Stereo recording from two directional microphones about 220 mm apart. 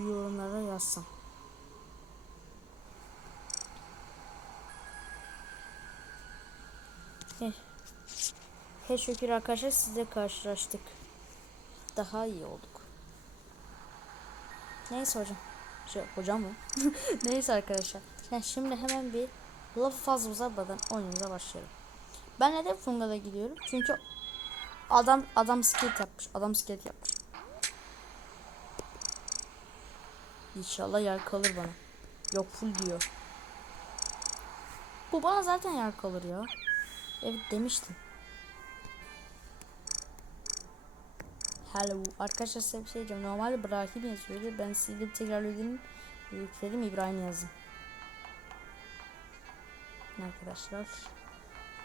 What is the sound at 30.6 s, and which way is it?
Speech, centre (ahead or behind).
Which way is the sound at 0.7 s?
10° right (ahead or behind).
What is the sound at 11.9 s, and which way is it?
Speech, centre (ahead or behind).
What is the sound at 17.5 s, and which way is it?
Speech, centre (ahead or behind).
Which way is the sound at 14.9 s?
Centre (ahead or behind).